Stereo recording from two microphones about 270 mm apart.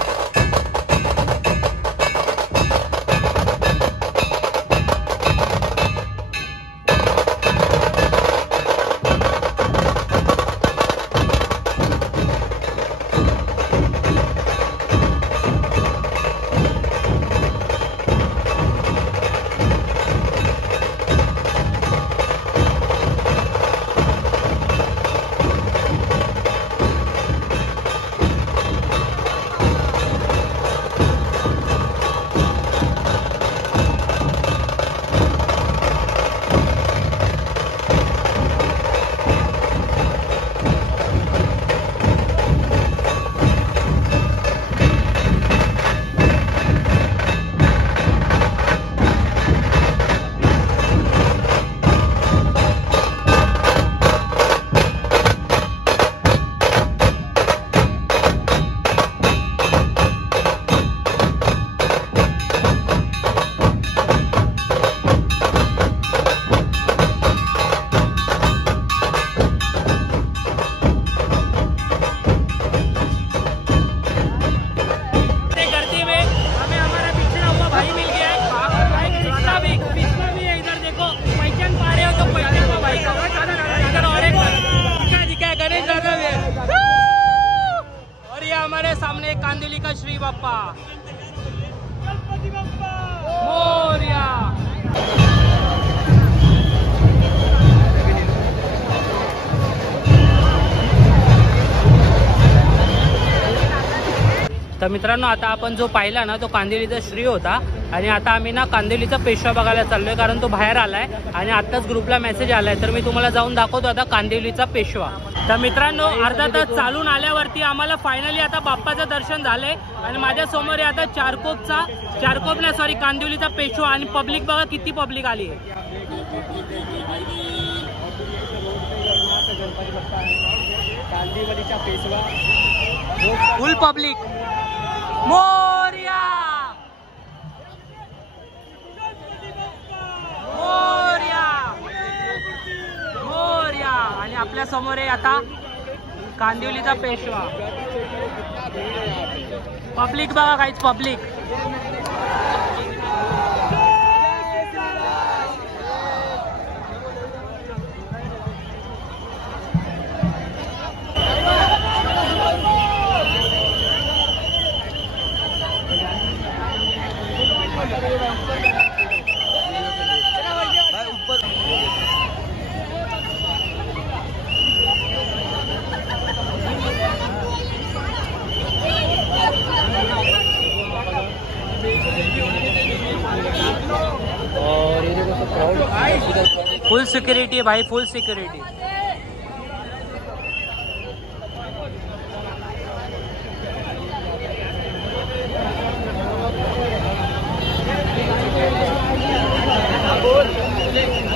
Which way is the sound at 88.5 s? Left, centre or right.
Centre.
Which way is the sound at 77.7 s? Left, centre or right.
Centre.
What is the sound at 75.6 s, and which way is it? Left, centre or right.
Music, centre.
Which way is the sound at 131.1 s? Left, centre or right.
Left.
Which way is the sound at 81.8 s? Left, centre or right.
Centre.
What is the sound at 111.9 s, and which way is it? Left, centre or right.
Speech, centre.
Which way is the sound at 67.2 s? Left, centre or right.
Centre.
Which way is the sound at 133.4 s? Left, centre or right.
Centre.